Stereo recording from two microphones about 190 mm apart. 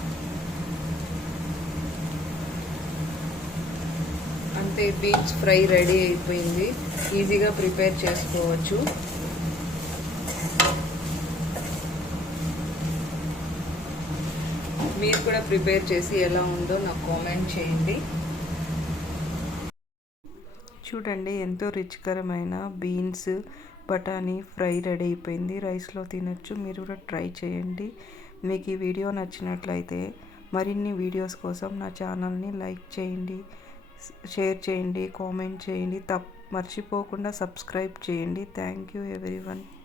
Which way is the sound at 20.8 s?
20° left (ahead or behind).